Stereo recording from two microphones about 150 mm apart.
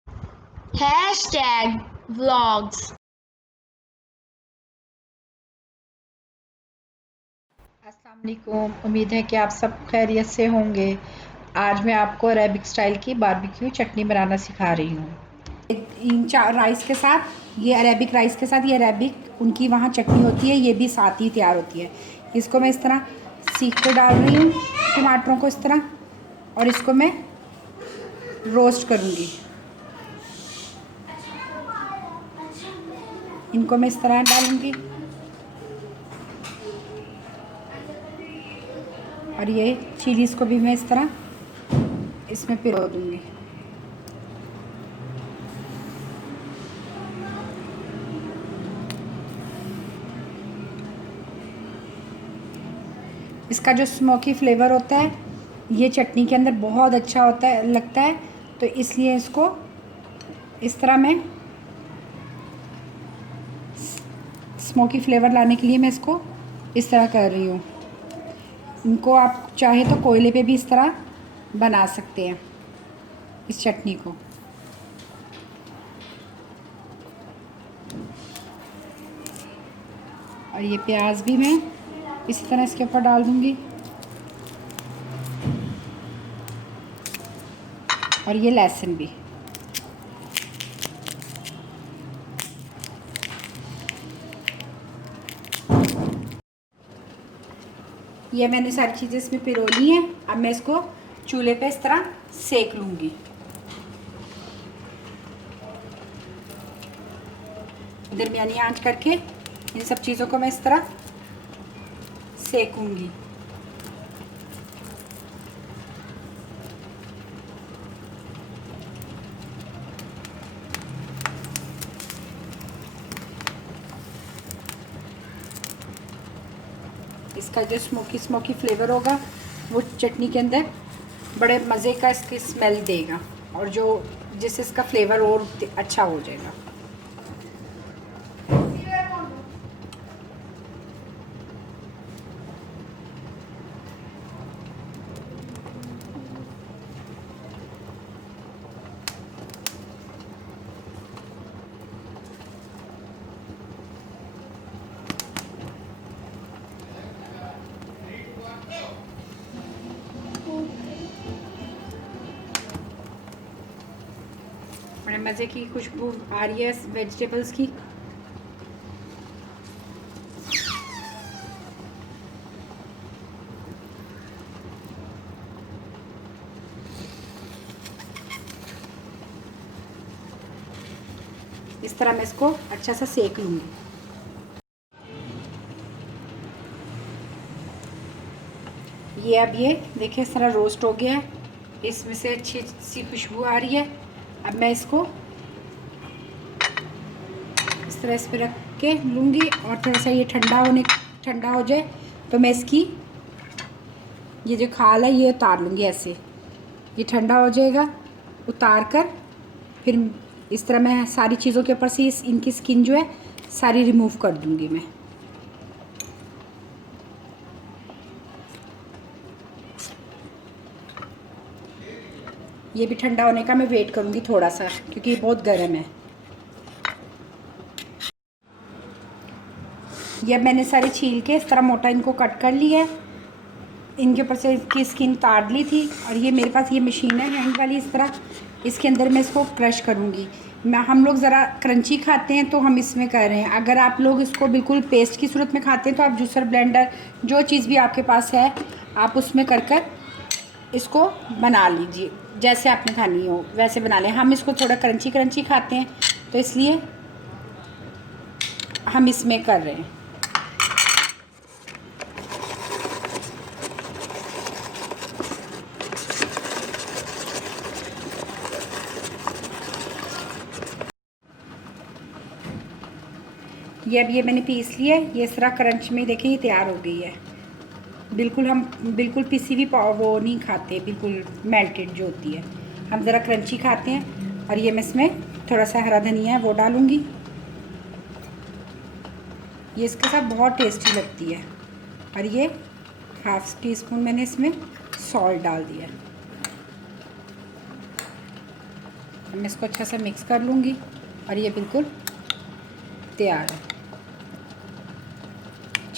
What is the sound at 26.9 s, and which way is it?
A woman's voice, 60° right (ahead or behind).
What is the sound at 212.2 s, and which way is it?
A woman's voice, 35° right (ahead or behind).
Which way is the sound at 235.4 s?
50° right (ahead or behind).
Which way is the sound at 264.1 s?
5° left (ahead or behind).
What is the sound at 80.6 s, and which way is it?
A woman's voice, 60° right (ahead or behind).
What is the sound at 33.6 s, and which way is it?
A woman's voice, 60° right (ahead or behind).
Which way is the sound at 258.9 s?
45° right (ahead or behind).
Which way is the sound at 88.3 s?
60° right (ahead or behind).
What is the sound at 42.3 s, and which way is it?
A woman's voice, 55° right (ahead or behind).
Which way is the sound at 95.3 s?
5° right (ahead or behind).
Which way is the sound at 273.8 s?
65° right (ahead or behind).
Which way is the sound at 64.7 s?
65° right (ahead or behind).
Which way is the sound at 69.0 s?
60° right (ahead or behind).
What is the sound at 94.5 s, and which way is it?
Squish, 5° right (ahead or behind).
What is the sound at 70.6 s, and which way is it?
A woman's voice, 60° right (ahead or behind).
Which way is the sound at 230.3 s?
60° right (ahead or behind).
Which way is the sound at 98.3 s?
60° right (ahead or behind).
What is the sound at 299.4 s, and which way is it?
A woman's voice, 70° right (ahead or behind).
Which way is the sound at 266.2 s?
5° left (ahead or behind).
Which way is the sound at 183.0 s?
45° right (ahead or behind).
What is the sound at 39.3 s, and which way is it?
A woman's voice, 50° right (ahead or behind).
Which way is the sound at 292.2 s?
70° right (ahead or behind).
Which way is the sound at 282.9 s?
55° right (ahead or behind).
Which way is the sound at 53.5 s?
60° right (ahead or behind).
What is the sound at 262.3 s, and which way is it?
Wood, 5° left (ahead or behind).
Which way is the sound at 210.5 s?
35° right (ahead or behind).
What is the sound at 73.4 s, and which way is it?
A woman's voice, 65° right (ahead or behind).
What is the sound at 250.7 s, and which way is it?
Speech, 50° right (ahead or behind).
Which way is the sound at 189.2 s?
50° right (ahead or behind).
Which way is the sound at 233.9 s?
55° right (ahead or behind).